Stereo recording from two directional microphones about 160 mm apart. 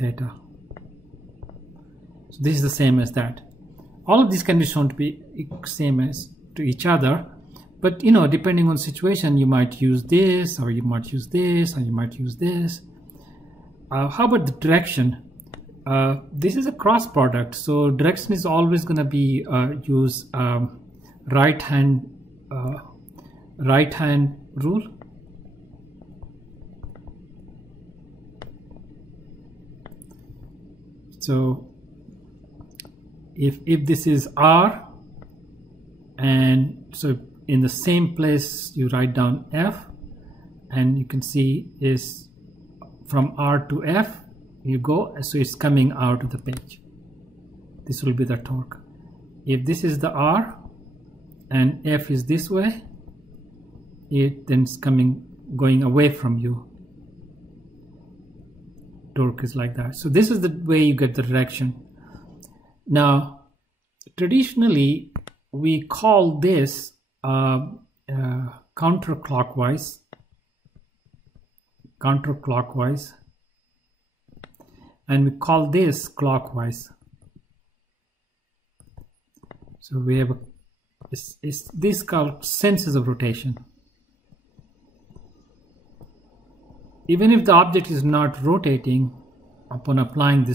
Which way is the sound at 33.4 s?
15° right (ahead or behind).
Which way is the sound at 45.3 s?
15° right (ahead or behind).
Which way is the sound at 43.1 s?
15° right (ahead or behind).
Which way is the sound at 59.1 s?
15° right (ahead or behind).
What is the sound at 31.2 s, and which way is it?
Speech, 15° right (ahead or behind).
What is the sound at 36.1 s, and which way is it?
Speech, 15° right (ahead or behind).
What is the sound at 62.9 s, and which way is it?
Speech, 15° right (ahead or behind).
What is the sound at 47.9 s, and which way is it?
Speech, 15° right (ahead or behind).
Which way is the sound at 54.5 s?
15° right (ahead or behind).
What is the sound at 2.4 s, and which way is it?
Speech, 10° right (ahead or behind).